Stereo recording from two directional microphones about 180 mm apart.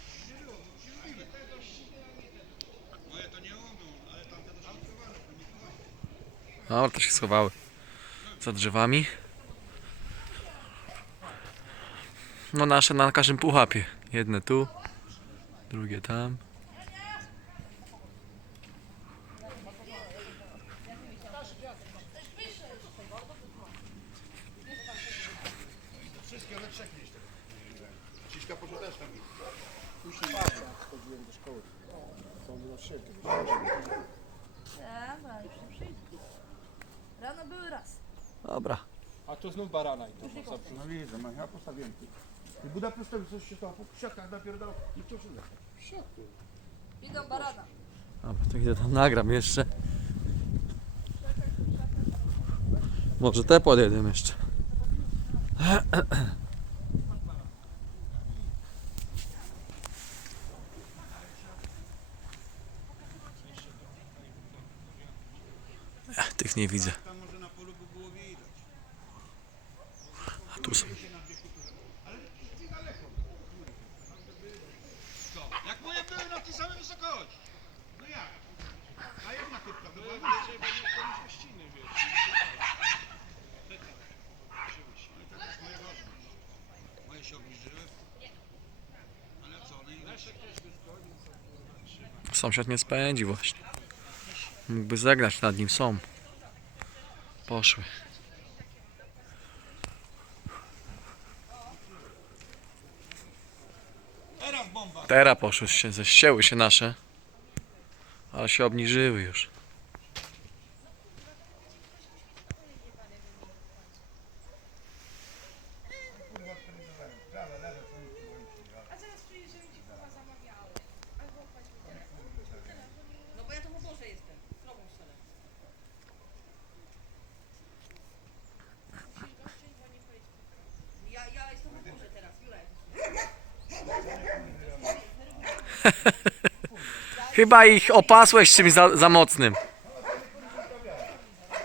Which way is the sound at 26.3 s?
10° left (ahead or behind).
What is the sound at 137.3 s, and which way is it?
Speech, 10° left (ahead or behind).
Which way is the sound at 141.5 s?
25° left (ahead or behind).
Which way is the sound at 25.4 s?
10° right (ahead or behind).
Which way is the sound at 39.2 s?
30° left (ahead or behind).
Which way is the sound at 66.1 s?
Centre (ahead or behind).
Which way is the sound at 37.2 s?
15° left (ahead or behind).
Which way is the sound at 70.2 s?
Centre (ahead or behind).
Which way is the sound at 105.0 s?
Centre (ahead or behind).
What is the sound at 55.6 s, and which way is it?
Speech, 20° right (ahead or behind).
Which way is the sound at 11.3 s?
Centre (ahead or behind).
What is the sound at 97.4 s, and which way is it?
Speech, 5° left (ahead or behind).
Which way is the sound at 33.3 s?
45° left (ahead or behind).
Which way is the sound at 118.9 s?
75° left (ahead or behind).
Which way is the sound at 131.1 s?
65° left (ahead or behind).